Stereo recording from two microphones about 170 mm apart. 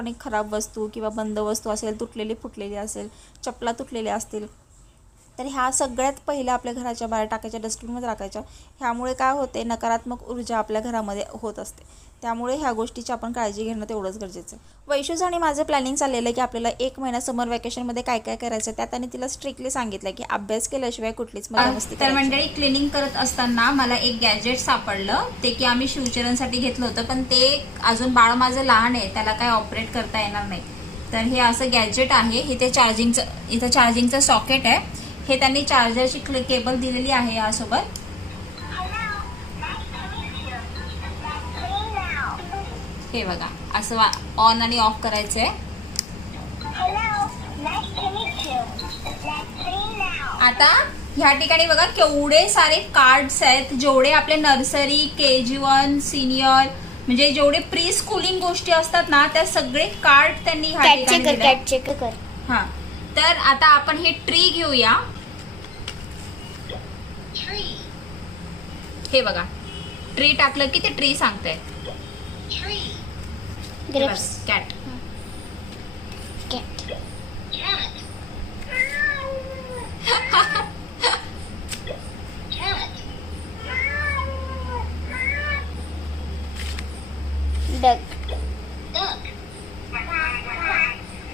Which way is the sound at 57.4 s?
Centre (ahead or behind).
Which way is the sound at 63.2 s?
15° left (ahead or behind).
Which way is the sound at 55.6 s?
10° left (ahead or behind).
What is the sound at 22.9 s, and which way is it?
A woman's voice, 10° left (ahead or behind).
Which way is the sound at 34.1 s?
20° left (ahead or behind).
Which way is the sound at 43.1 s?
30° left (ahead or behind).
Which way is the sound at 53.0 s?
10° left (ahead or behind).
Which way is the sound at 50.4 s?
25° left (ahead or behind).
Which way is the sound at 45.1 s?
40° left (ahead or behind).